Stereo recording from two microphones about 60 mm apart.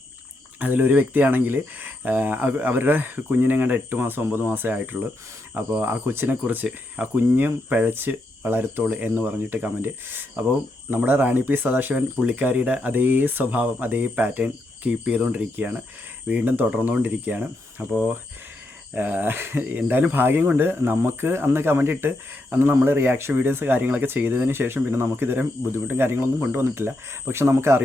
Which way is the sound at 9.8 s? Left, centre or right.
Right.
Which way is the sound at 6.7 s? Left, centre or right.
Centre.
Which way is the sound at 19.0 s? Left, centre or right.
Right.